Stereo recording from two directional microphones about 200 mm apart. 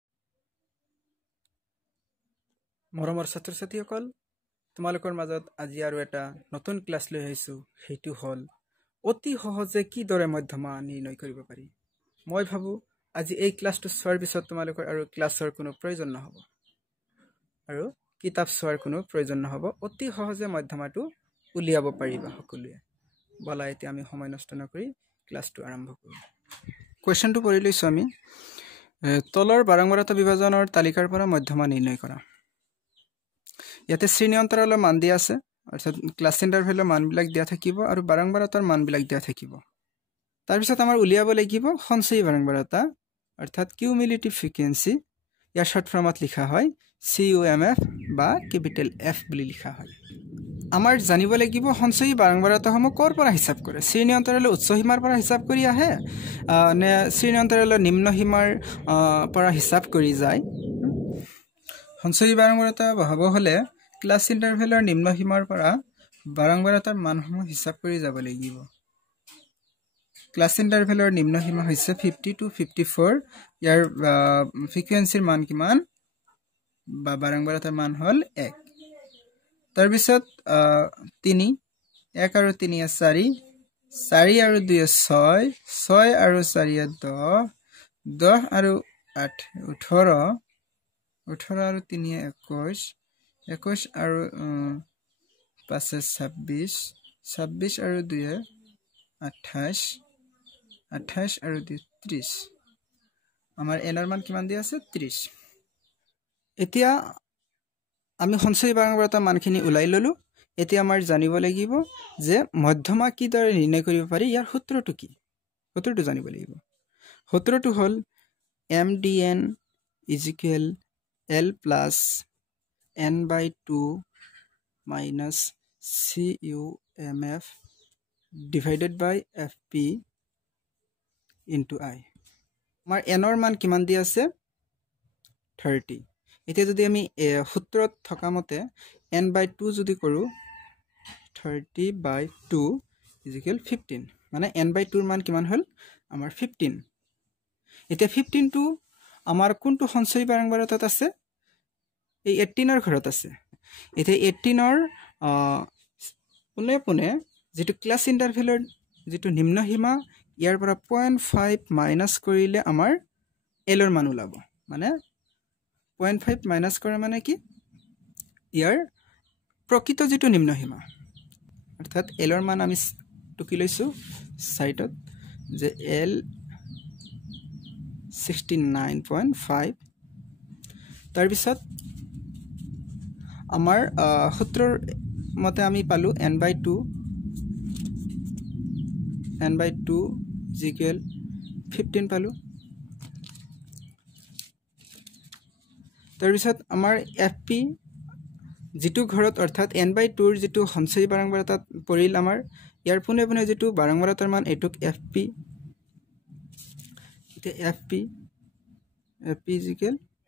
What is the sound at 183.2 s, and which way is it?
Speech, 40° left (ahead or behind).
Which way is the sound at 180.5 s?
35° left (ahead or behind).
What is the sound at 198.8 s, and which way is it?
Speech, 40° left (ahead or behind).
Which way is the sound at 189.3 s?
35° left (ahead or behind).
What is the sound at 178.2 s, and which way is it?
Speech, 35° left (ahead or behind).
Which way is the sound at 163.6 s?
40° left (ahead or behind).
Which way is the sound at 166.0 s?
45° left (ahead or behind).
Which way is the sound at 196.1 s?
35° left (ahead or behind).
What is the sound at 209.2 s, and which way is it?
Speech, 35° left (ahead or behind).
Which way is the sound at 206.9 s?
40° left (ahead or behind).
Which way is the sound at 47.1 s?
40° left (ahead or behind).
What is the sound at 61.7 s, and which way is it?
Speech, 55° left (ahead or behind).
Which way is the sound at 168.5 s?
45° left (ahead or behind).